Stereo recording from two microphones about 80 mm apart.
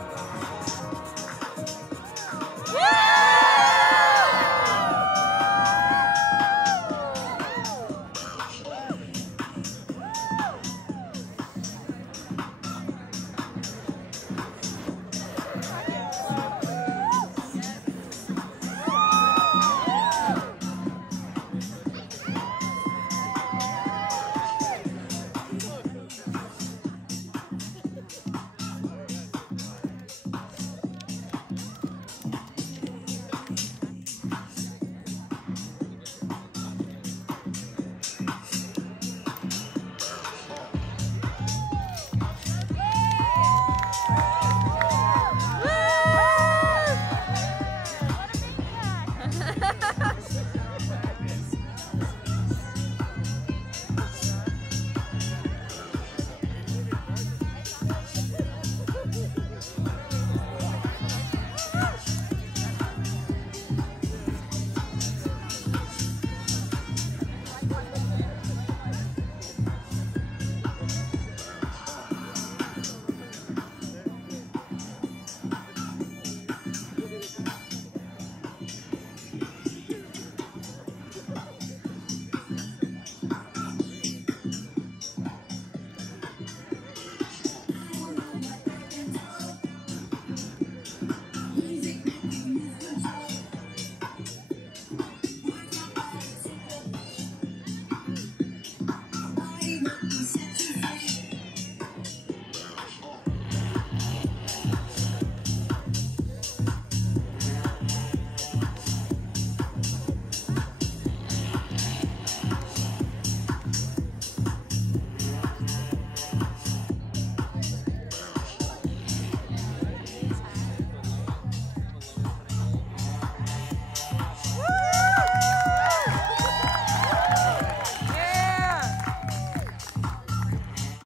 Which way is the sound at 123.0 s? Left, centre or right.
Centre.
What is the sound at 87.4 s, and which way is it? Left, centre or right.
Music, centre.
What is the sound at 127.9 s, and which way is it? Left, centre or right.
Music, centre.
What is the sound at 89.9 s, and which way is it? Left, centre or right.
Music, centre.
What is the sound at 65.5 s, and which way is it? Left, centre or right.
Music, centre.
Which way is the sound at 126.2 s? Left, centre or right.
Right.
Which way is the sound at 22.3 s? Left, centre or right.
Centre.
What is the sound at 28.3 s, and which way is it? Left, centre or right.
Music, centre.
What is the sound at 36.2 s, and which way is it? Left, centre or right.
Music, centre.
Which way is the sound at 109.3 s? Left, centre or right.
Centre.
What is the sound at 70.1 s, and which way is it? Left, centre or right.
Music, centre.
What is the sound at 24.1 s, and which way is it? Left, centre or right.
Music, centre.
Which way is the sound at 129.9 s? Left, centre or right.
Centre.